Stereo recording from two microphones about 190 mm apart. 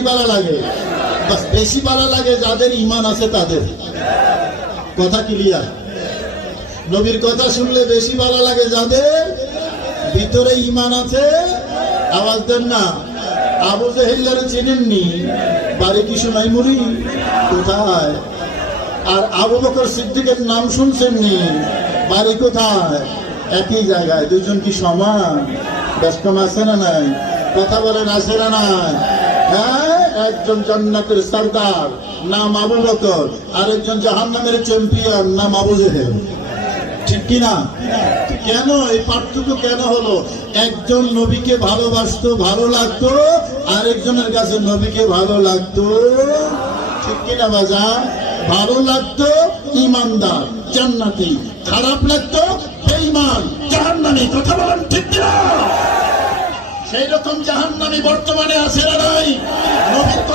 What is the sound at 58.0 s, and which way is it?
Music, 40° left (ahead or behind).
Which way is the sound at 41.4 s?
40° left (ahead or behind).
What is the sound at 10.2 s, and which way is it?
A man's voice, 40° left (ahead or behind).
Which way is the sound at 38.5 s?
40° left (ahead or behind).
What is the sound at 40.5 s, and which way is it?
A man's voice, 40° left (ahead or behind).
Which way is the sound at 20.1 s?
40° left (ahead or behind).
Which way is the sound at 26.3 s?
40° left (ahead or behind).